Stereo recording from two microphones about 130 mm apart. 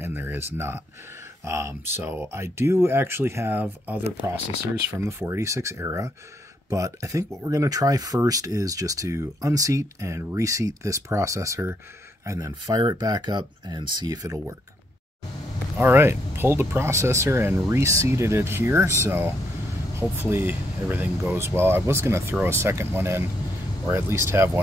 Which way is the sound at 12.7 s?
30° right (ahead or behind).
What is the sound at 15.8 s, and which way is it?
Speech, 15° right (ahead or behind).